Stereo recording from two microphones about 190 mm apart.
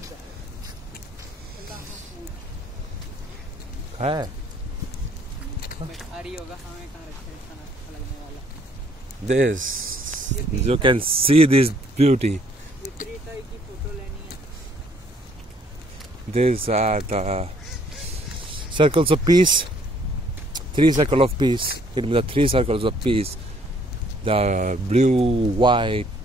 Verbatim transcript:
है होगा हमें कहाँ रखते हैं खाना लगने वाला। This you can see this beauty. की फोटो लेनी है। These are the circles of peace. Three circles of peace. In the three circles of peace, the blue, white,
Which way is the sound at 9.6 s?
90° right.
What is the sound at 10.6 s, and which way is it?
Speech, 30° right (ahead or behind).